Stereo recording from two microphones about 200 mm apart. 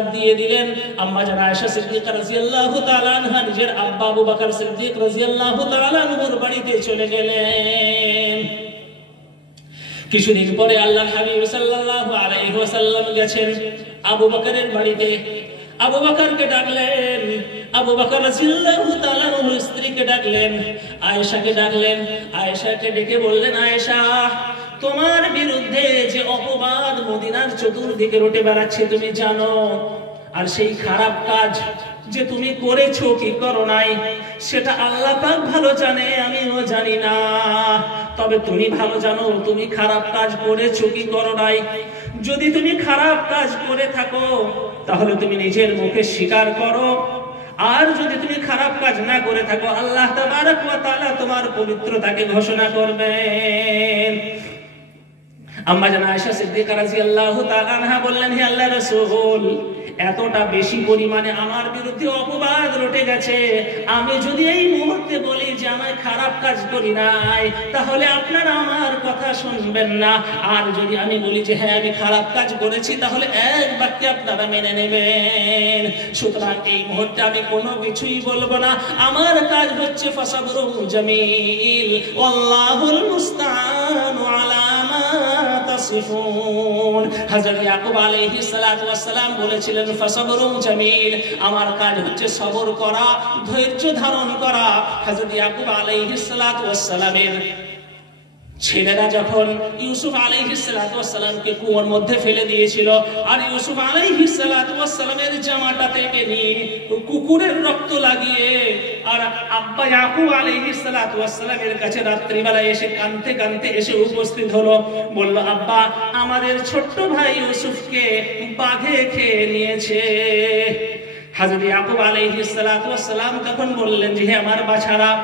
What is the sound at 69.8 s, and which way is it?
Speech, 15° right (ahead or behind).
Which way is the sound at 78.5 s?
20° right (ahead or behind).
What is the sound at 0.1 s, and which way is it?
A man's voice, 25° right (ahead or behind).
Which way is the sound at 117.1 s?
20° right (ahead or behind).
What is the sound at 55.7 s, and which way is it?
A man's voice, 15° right (ahead or behind).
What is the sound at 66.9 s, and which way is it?
Speech, 15° right (ahead or behind).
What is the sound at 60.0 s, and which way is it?
A man's voice, 15° right (ahead or behind).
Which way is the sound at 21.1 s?
25° right (ahead or behind).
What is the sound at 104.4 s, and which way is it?
A man's voice, 20° right (ahead or behind).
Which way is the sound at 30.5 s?
20° right (ahead or behind).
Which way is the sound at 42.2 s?
15° right (ahead or behind).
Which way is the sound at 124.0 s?
20° right (ahead or behind).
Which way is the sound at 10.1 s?
20° right (ahead or behind).